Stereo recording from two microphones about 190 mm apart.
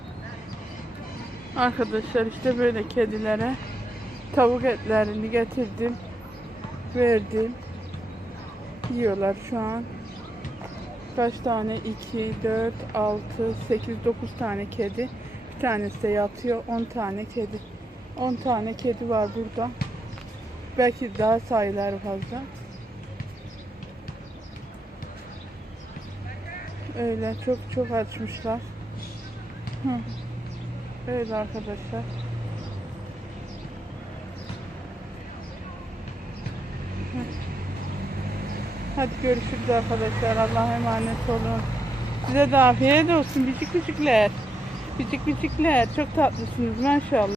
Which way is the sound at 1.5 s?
5° right (ahead or behind).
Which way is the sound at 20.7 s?
15° right (ahead or behind).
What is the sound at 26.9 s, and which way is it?
Speech, 15° right (ahead or behind).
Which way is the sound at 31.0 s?
15° right (ahead or behind).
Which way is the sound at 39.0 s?
15° right (ahead or behind).